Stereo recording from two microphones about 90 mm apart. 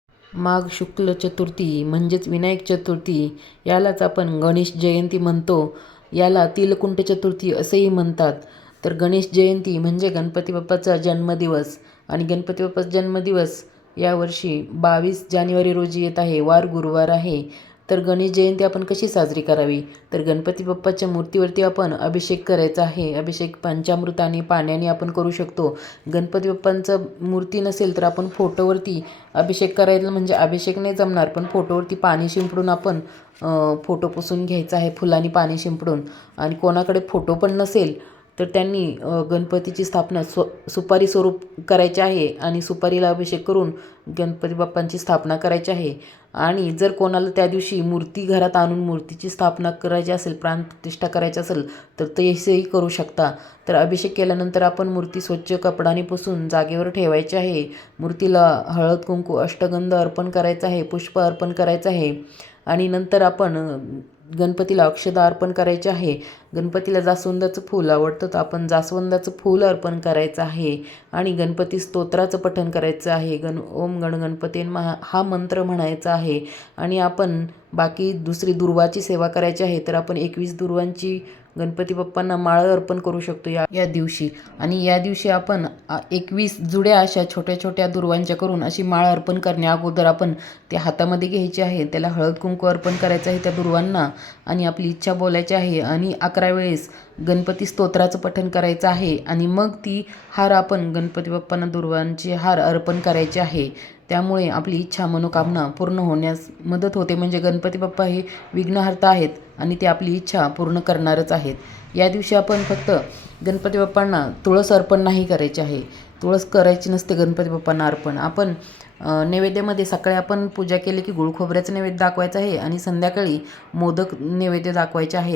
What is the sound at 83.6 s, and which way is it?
A woman's voice, 35° left (ahead or behind).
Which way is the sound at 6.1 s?
55° left (ahead or behind).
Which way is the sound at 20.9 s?
50° left (ahead or behind).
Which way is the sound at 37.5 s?
40° left (ahead or behind).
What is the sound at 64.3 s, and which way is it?
Speech, 60° left (ahead or behind).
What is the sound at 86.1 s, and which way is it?
A woman's voice, 50° left (ahead or behind).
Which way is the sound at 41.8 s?
30° left (ahead or behind).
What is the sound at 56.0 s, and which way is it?
A woman's voice, 25° left (ahead or behind).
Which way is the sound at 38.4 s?
25° left (ahead or behind).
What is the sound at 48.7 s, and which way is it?
A woman's voice, 20° left (ahead or behind).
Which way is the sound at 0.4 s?
60° left (ahead or behind).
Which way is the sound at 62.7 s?
30° left (ahead or behind).